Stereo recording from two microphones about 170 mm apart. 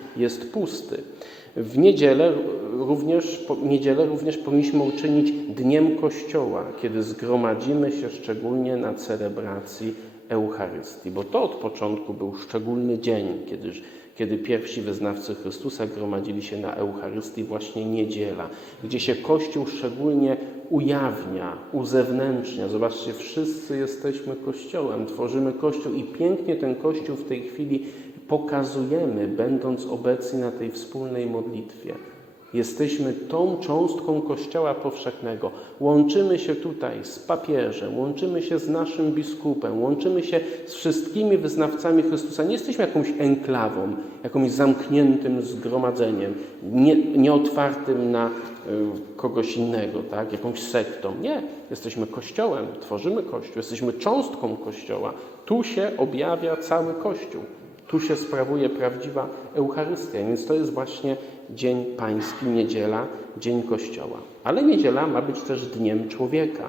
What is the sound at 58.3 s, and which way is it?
A man's voice, 5° right (ahead or behind).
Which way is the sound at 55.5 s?
5° right (ahead or behind).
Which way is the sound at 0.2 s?
5° right (ahead or behind).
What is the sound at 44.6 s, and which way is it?
A man's voice, centre (ahead or behind).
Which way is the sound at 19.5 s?
15° right (ahead or behind).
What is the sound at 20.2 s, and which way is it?
A man's voice, 5° right (ahead or behind).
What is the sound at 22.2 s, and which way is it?
Speech, 15° right (ahead or behind).